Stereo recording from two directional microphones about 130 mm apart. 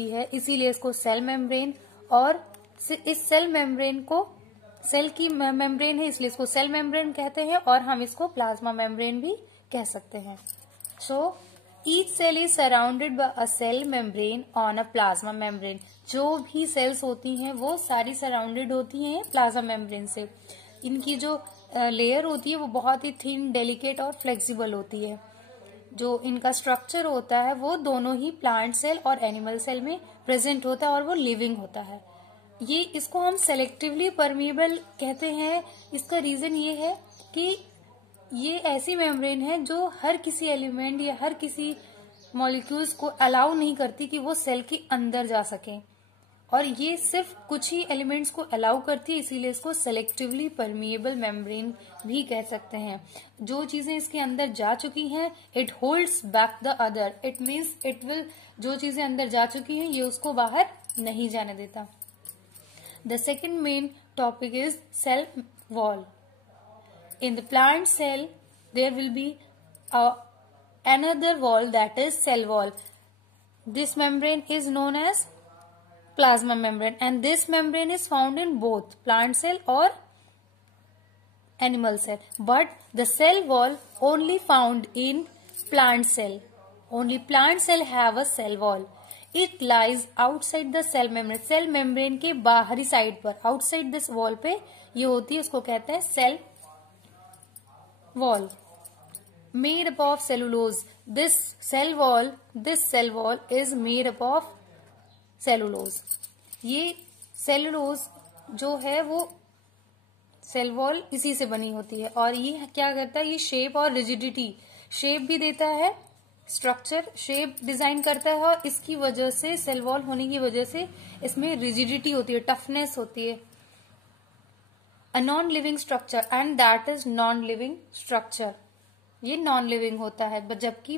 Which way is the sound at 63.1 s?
35° left (ahead or behind).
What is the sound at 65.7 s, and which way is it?
Speech, 40° left (ahead or behind).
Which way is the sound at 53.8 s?
45° left (ahead or behind).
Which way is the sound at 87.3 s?
35° left (ahead or behind).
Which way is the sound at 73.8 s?
30° left (ahead or behind).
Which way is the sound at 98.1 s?
30° left (ahead or behind).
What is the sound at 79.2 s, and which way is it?
Speech, 30° left (ahead or behind).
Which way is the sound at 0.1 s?
30° left (ahead or behind).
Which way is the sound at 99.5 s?
30° left (ahead or behind).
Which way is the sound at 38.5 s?
30° left (ahead or behind).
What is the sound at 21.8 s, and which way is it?
Speech, 35° left (ahead or behind).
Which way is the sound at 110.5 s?
25° left (ahead or behind).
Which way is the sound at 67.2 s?
40° left (ahead or behind).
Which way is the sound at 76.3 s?
35° left (ahead or behind).